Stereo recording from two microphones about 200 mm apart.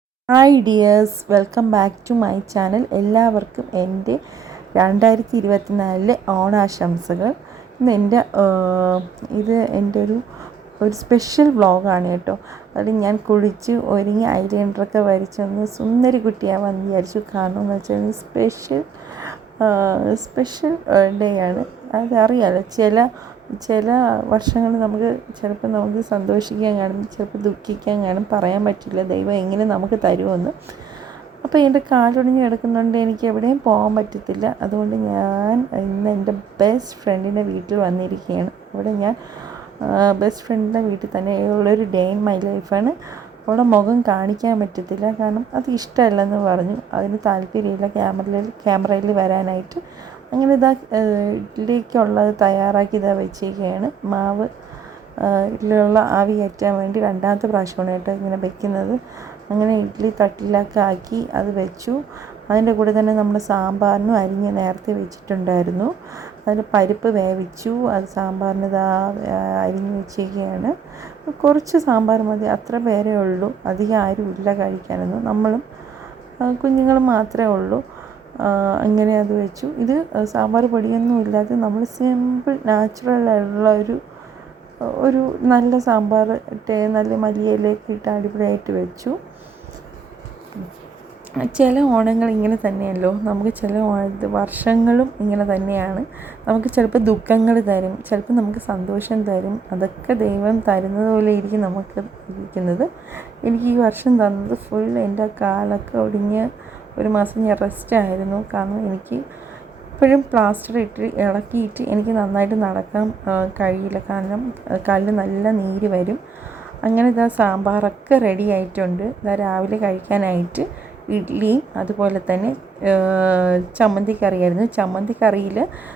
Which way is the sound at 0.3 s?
20° right (ahead or behind).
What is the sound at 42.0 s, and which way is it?
A woman's voice, 20° right (ahead or behind).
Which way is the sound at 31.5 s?
20° right (ahead or behind).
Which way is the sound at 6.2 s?
5° right (ahead or behind).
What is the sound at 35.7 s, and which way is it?
A woman's voice, 20° right (ahead or behind).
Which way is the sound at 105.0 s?
10° right (ahead or behind).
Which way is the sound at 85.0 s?
15° right (ahead or behind).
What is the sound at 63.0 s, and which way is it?
A woman's voice, 15° right (ahead or behind).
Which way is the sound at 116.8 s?
10° right (ahead or behind).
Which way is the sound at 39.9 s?
20° right (ahead or behind).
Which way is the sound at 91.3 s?
5° right (ahead or behind).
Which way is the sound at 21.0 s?
20° right (ahead or behind).